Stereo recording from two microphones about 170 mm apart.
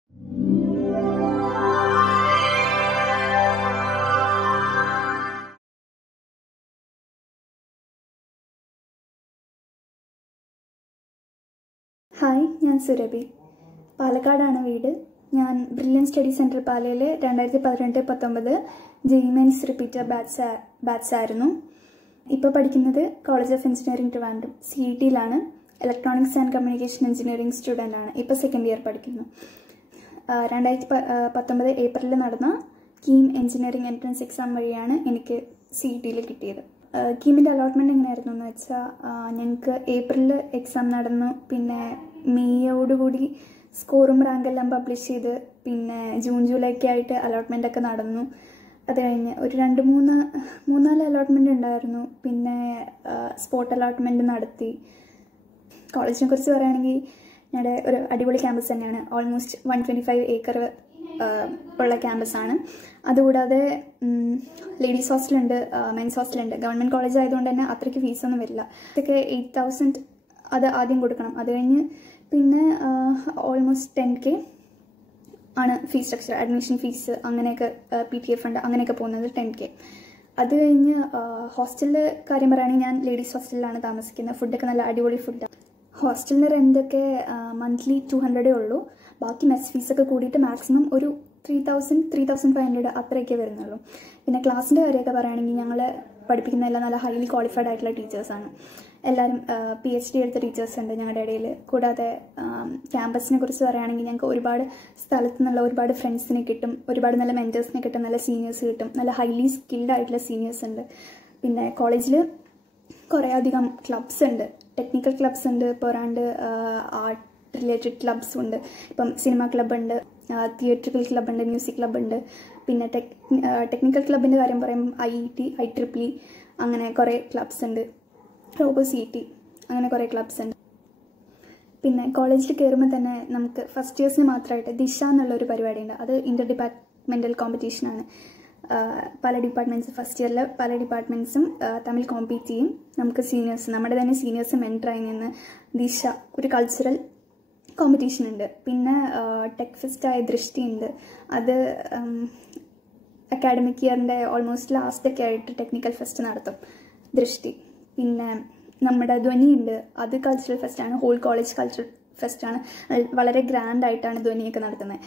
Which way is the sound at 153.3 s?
15° right (ahead or behind).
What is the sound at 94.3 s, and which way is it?
A woman's voice, 10° right (ahead or behind).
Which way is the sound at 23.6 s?
15° right (ahead or behind).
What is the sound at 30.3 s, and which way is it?
A woman's voice, 15° right (ahead or behind).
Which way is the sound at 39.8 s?
10° right (ahead or behind).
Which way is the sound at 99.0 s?
15° right (ahead or behind).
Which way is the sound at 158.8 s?
15° right (ahead or behind).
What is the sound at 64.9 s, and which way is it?
A woman's voice, 15° right (ahead or behind).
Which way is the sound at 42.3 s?
10° right (ahead or behind).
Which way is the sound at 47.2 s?
10° right (ahead or behind).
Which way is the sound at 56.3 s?
15° right (ahead or behind).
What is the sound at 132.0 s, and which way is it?
A woman's voice, 15° right (ahead or behind).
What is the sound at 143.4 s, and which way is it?
Speech, 15° right (ahead or behind).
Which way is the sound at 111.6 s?
15° right (ahead or behind).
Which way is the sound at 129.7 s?
15° right (ahead or behind).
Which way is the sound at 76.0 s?
15° right (ahead or behind).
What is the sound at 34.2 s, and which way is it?
A woman's voice, 15° right (ahead or behind).